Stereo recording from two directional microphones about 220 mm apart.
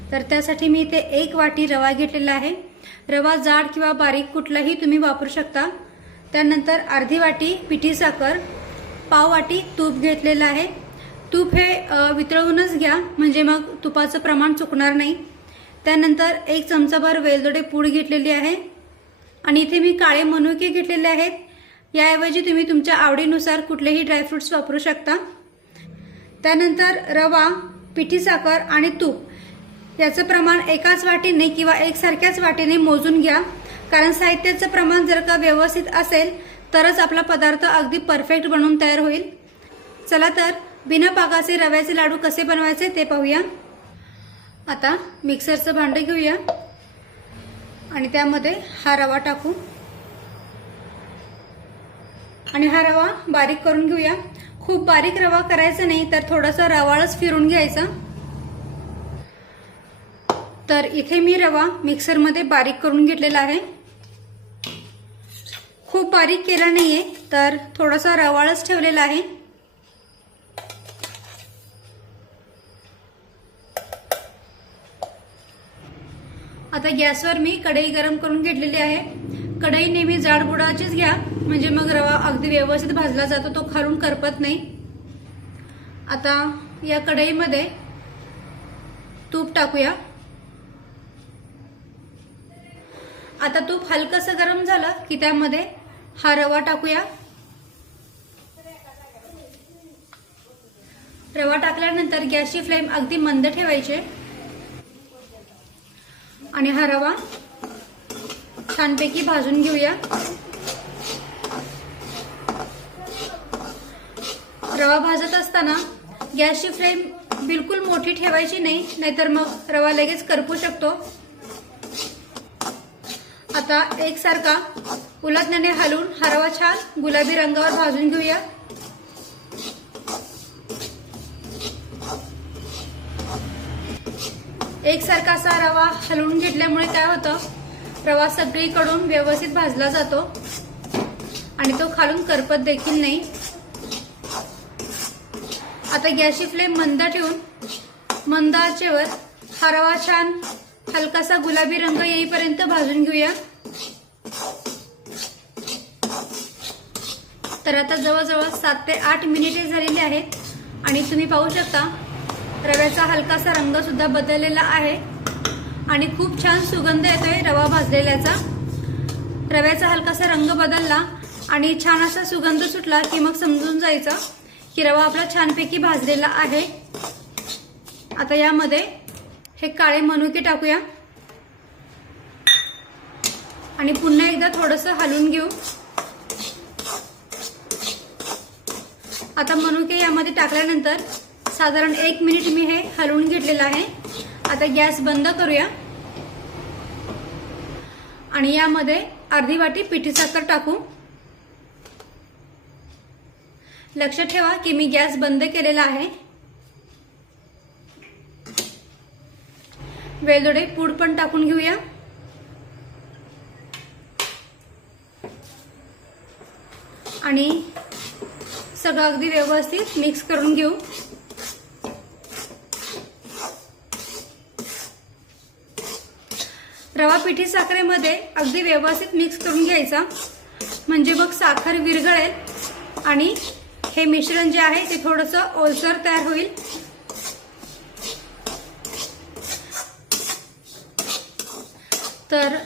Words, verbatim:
तर त्यासाठी मी इथे एक वाटी रवा घेतलेला आहे। रवा जाड किंवा बारीक कुठलाही तुम्ही वापरू शकता। त्यानंतर अर्धी वाटी पिठी साखर, पाव वाटी तूप घेतलेलं आहे। तूप हे वितळवूनच घ्या, म्हणजे मग तुपाचं प्रमाण चुकणार नाही। त्यानंतर एक चमचाभर वेलदोडे पूड घेतलेली आहे आणि इथे मी काळे मनुके घेतलेले आहेत। याऐवजी तुम्ही तुमच्या आवडीनुसार कुठलेही ड्रायफ्रुट्स वापरू शकता। त्यानंतर रवा, पिठी साखर आणि तूप याचं प्रमाण एकाच वाटीने किंवा एकसारख्याच वाटीने मोजून घ्या, कारण साहित्याचं प्रमाण जर का व्यवस्थित असेल तरच आपला पदार्थ अगदी परफेक्ट बनून तयार होईल। चला तर बिना पाकाचे रव्याचे लाडू कसे बनवायचे ते पाहूया। आता मिक्सरचं भांडं घेऊया आणि त्यामध्ये हा रवा टाकू आणि हा रवा बारीक करून घेऊया। खूप बारीक रवा करायचा नाही, तर थोडासा रवाळच फिरून घ्यायचा। तर इथे मी रवा मिक्सरमध्ये बारीक करून घेतलेला आहे। खूप बारीक केला नाहीये, तर थोडासा रवाळच ठेवलेला आहे। आता गॅसवर मी कढई गरम करून घेतलेली आहे। कढई नेहमी जाड बुडाचीच घ्या, म्हणजे मग रवा अगदी व्यवस्थित भाजला जातो, तो खालून करपत नाही। आता या कढईमध्ये तूप टाकूया। आता तूप हलकसं गरम झालं की त्यामध्ये हा रवा टाकूया। रवा टाकल्यानंतर गॅसची फ्लेम अगदी मंद ठेवायची आणि हा रवा छानपैकी भाजून घेऊया। रवा भाजत असताना गॅसची फ्लेम बिलकुल मोठी ठेवायची नाही, नाहीतर मग रवा लगेच करपू शकतो। आता एकसारखा उलटण्याने हलवून हा रवा छान गुलाबी रंगावर भाजून घेऊया। एकसारखा असा रवा हलवून घेतल्यामुळे काय होतं, रवा सगळीकडून व्यवस्थित भाजला जातो आणि तो खालून करपत देखील नाही। आता गॅसची फ्लेम मंद ठेवून मंद आचेवर हा रवा छान हलकासा गुलाबी रंग येईपर्यंत भाजून घेऊया। तर आता जवळजवळ सात ते आठ मिनिटे झालेली आहेत आणि तुम्ही पाहू शकता रव्याचा हलकासा रंग सुद्धा बदललेला आहे आणि खूप छान सुगंध येतोय रवा भाजलेल्याचा। रव्याचा हलकासा रंग बदलला आणि छान असा सुगंध सुटला की मग समजून जायचा की रवा आपला छानपैकी भाजलेला आहे। आता यामध्ये हे काळे मनुके टाकूया आणि पुन्हा एकदा थोडंसं हलवून घेऊ। आता मनुके यामध्ये टाकल्यानंतर साधारण एक मिनिट मी हे हलवून घेतलेलं आहे। आता गॅस बंद करूया आणि यामध्ये अर्धी वाटी पिठी साखर टाकू। लक्षात ठेवा की मी गॅस बंद केलेला आहे। वेलदोडे पूड पण टाकून घेऊया। आणि सगळं अगदी व्यवस्थित मिक्स करून घेऊ। रवा पिठी साखरेमध्ये अगदी व्यवस्थित मिक्स करून घ्यायचा, म्हणजे मग साखर विरघळेल आणि हे मिश्रण जे आहे ते थोडंसं ओलसर तयार होईल। तर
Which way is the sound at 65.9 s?
55° right (ahead or behind).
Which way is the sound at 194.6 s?
50° right (ahead or behind).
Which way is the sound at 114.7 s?
50° right (ahead or behind).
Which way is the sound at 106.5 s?
50° right (ahead or behind).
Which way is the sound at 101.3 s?
50° right (ahead or behind).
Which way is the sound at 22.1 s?
50° right (ahead or behind).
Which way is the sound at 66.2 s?
55° right (ahead or behind).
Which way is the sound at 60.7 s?
50° right (ahead or behind).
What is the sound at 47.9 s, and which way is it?
A woman's voice, 50° right (ahead or behind).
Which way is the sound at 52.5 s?
55° right (ahead or behind).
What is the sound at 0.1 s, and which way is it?
A woman's voice, 50° right (ahead or behind).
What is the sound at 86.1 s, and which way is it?
A woman's voice, 55° right (ahead or behind).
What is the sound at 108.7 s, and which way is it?
A woman's voice, 50° right (ahead or behind).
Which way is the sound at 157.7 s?
50° right (ahead or behind).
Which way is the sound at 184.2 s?
50° right (ahead or behind).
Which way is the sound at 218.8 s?
50° right (ahead or behind).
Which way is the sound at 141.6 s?
50° right (ahead or behind).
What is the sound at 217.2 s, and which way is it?
A woman's voice, 50° right (ahead or behind).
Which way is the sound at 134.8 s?
50° right (ahead or behind).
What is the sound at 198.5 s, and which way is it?
A woman's voice, 45° right (ahead or behind).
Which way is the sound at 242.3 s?
45° right (ahead or behind).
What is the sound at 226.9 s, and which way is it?
A woman's voice, 50° right (ahead or behind).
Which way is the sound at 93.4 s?
50° right (ahead or behind).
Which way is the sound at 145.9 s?
50° right (ahead or behind).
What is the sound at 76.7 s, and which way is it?
A woman's voice, 50° right (ahead or behind).